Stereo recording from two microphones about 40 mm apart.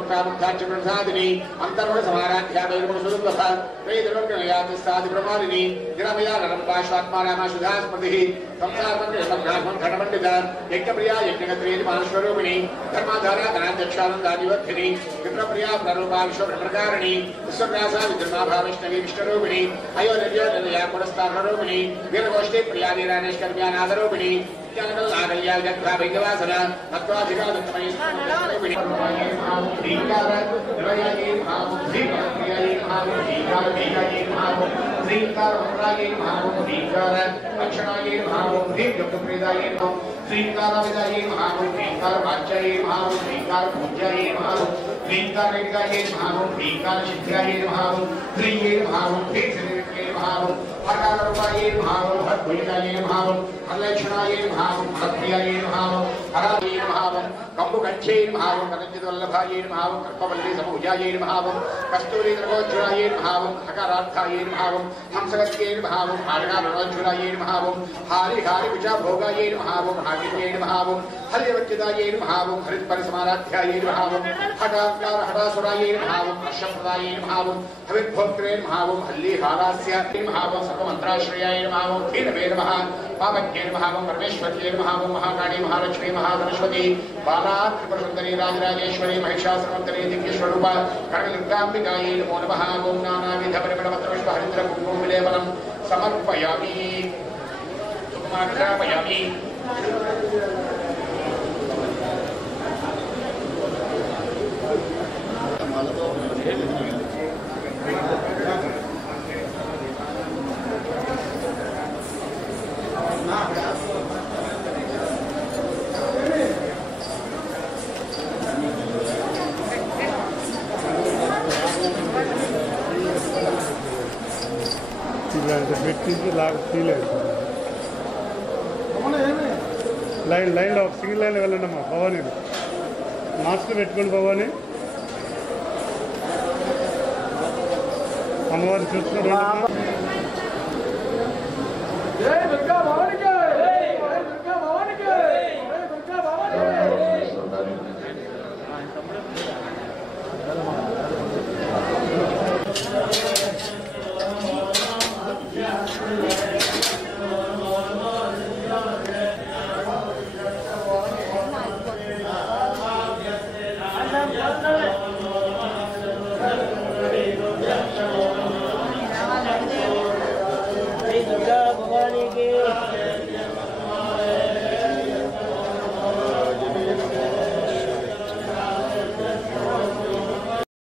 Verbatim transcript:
कामुख्याचक्रसादिनी अंतर्वण समाराध्यादुर्गुणस्वरूपः वेदलोकनयातिस्तादिप्रमादिनी गिरमयानरं पाश्वात्मानामाशुधा स्मृतिः संसारमण्डलसम्भ्रामं घटमण्डित यज्ञप्रिया यज्ञगत्रेति मानस्वरूपिणी धर्माधारा धनाध्यक्षानन्दादिवर्धिनी विप्रप्रिया प्ररूपा विश्वभ्रमकारिणी विश्वव्यासा विद्रुमाभा वैष्णवी विष्णुरूपिणी अयोनिर्यो निर्या पुरस्तारूपिणी वीरगोष्ठी प्रियादिरानेश्कर्म्यानादरूपिणी ज्ञानकल्लाकल्या जग्धा वैद्यवासना मत्वाधिकादत्तमयी रूपिणी श्रीकाराविदाये महामो श्रीकार वाच्याये महामो श्रीकार पूज्याये महामो श्रीकार वेदाये महामो श्रीकार सिद्ध्याये महामो श्रीये महामो श्रीसिद्धिके महामो हररूपाये महामो हरभुजाये महामो हरलक्षणाये महामो हरप्रियाये महामो हराये महामो कंबुकच्छे महामो कनंजितवल्लभाये महामो कल्पवल्ली समूजाये महामो कस्तूरी द्रवोज्ज्वलाये महामो हकारार्थाये महामो हंसगत्ये महामो हाडगानोज्ज्वलाये महामो हारि हारि विचा भोगाये महामो हागिये महामो हरिवच्चिदाये महामो हरित्परिसमाराध्याये महामो हठाकार हठासुराये महामो अश्वप्रदाये महामो हविभोक्त्रे महामो हल्ली हारास्य महामो सर्वमन्त्राश्रयाय महामो धीरवे नमः पावन्ये महामो परमेश्वर्ये महामो महाकाली महालक्ष्मी महासरस्वती बाला त्रिपुरसुन्दरी राजराजेश्वरी महिषासुरमर्दिनी दिव्यस्वरूपा कनकदुर्गाम्बिकायै नमो नमः ओं नानाविधपरिमलपत्रपुष्पहरिद्रकुङ्कुमविलेपनं समर्पयामि समर्पयामि లైన్ లైన్లో సింగిల్ లైన్ వెళ్ళండమ్మా భవానీ మాస్క్ పెట్టుకోండి భవానీ అమ్మవారిని చూసుకుంటున్నాం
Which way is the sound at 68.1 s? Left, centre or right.
Centre.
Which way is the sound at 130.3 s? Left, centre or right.
Left.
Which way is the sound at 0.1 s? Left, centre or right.
Centre.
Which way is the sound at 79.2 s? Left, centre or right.
Centre.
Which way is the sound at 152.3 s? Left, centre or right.
Centre.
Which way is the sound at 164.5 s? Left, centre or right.
Centre.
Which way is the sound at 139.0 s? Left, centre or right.
Centre.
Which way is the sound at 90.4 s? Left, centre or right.
Centre.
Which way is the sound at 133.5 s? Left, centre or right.
Left.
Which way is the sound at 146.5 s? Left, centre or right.
Centre.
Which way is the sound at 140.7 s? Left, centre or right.
Centre.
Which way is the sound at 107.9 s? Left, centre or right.
Centre.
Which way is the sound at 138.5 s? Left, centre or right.
Left.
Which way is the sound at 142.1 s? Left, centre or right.
Centre.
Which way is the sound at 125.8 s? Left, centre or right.
Left.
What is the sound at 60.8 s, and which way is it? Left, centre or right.
A man's voice, centre.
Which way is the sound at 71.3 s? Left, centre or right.
Centre.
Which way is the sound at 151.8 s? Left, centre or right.
Centre.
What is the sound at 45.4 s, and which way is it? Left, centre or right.
A man's voice, centre.